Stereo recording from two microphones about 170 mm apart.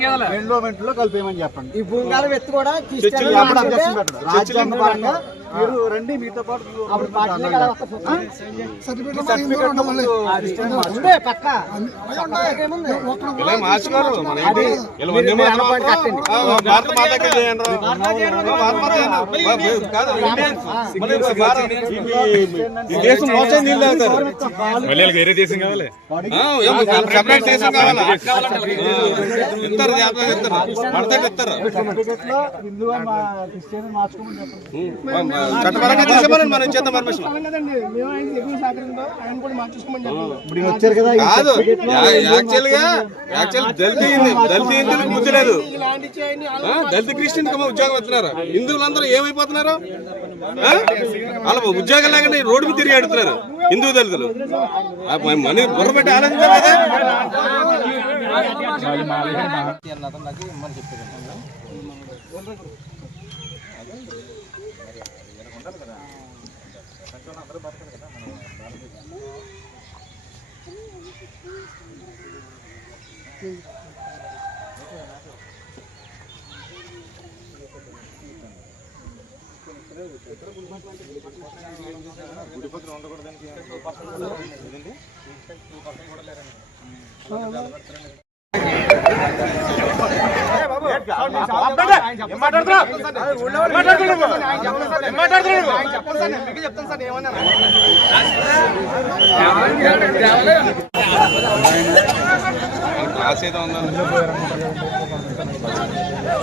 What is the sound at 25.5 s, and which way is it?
A man's voice, 75° left (ahead or behind).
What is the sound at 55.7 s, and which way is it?
Speech, 55° left (ahead or behind).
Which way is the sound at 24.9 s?
45° left (ahead or behind).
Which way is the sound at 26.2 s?
35° left (ahead or behind).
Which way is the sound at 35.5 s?
20° left (ahead or behind).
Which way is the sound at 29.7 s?
30° left (ahead or behind).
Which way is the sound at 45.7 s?
35° right (ahead or behind).